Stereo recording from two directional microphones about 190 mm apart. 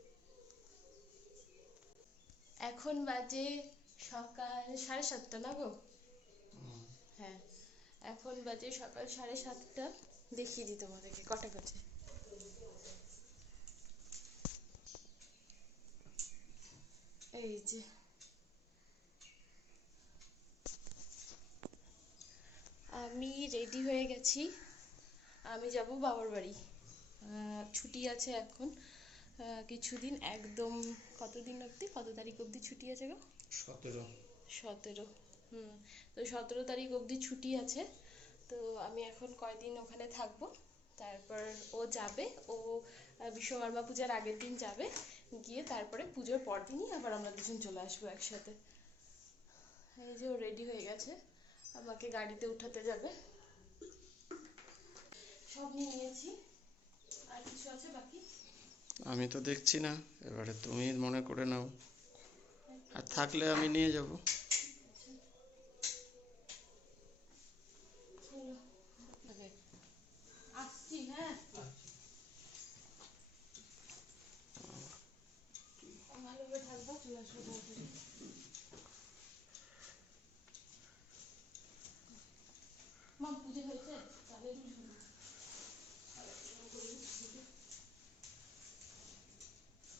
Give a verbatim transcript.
এখন বাজে সকাল সাড়ে সাতটা না গো? হ্যাঁ, এখন বাজে সকাল সাড়ে সাতটা। দেখিয়ে দিই তোমাদেরকে কটা বাজে। এই যে আমি রেডি হয়ে গেছি, আমি যাব বাবার বাড়ি। ছুটি আছে এখন কিছুদিন, একদম কতদিন অবধি, কত তারিখ অবধি ছুটি আছে গো? সতেরো সতেরো হুম তো সতেরো তারিখ অবধি ছুটি আছে। তো আমি এখন কয়দিন ওখানে থাকবো, তারপর ও যাবে, ও বিশ্বকর্মা পূজার আগের দিন যাবে, গিয়ে তারপরে পুজোর পর দিনই আবার আমরা দুজন চলে আসবো একসাথে। এই যে ও রেডি হয়ে গেছে, আমাকে গাড়িতে উঠাতে যাবে। সব নিয়ে নিয়েছি, আর কিছু আছে বাকি? আমি তো দেখছি না, এবারে তুমি মনে করে নাও, আর থাকলে আমি নিয়ে যাব। আসছি, হ্যাঁ ভালোভাবে থাকবো, চলে আসবো। মা পুজো হয়েছে, তাহলে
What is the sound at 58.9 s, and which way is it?
Speech, 10° right (ahead or behind).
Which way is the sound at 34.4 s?
Centre (ahead or behind).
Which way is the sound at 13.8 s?
Centre (ahead or behind).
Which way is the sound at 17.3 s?
15° right (ahead or behind).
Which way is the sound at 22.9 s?
Centre (ahead or behind).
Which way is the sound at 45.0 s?
Centre (ahead or behind).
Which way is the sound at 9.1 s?
15° right (ahead or behind).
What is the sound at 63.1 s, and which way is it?
Speech, 10° right (ahead or behind).